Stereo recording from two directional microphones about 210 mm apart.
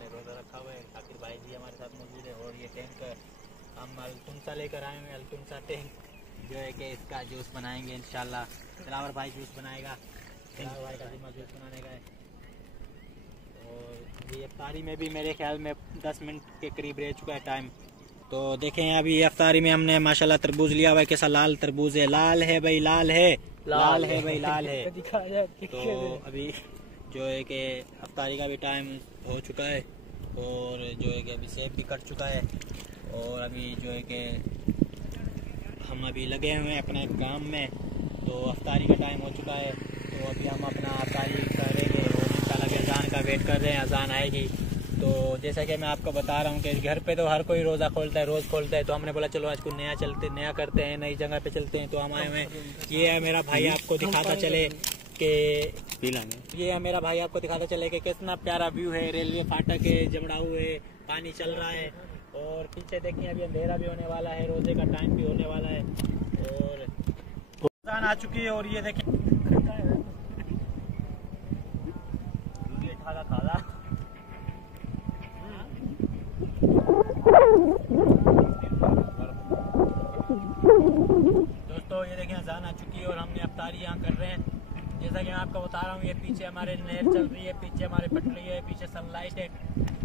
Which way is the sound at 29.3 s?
50° right (ahead or behind).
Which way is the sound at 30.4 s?
35° right (ahead or behind).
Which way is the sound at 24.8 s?
30° left (ahead or behind).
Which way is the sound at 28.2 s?
20° right (ahead or behind).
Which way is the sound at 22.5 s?
40° right (ahead or behind).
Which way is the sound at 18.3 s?
25° right (ahead or behind).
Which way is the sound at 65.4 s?
25° left (ahead or behind).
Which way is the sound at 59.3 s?
40° left (ahead or behind).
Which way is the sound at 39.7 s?
45° left (ahead or behind).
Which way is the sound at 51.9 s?
45° right (ahead or behind).